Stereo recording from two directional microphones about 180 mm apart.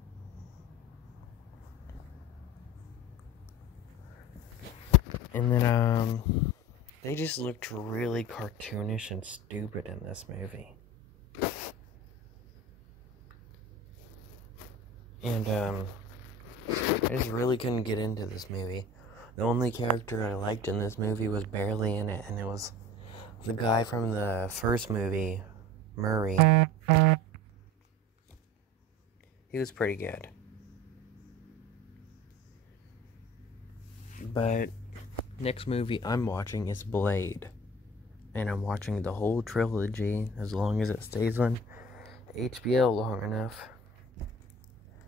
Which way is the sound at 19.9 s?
10° left (ahead or behind).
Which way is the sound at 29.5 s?
5° left (ahead or behind).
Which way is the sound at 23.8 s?
20° left (ahead or behind).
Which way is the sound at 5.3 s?
10° left (ahead or behind).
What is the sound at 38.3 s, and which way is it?
Speech, centre (ahead or behind).